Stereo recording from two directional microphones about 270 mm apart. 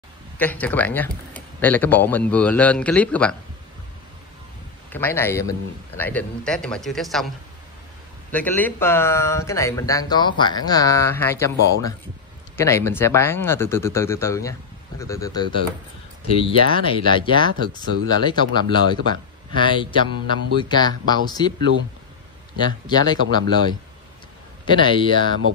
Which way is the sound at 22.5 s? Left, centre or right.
Centre.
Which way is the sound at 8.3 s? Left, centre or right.
Centre.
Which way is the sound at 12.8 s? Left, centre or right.
Centre.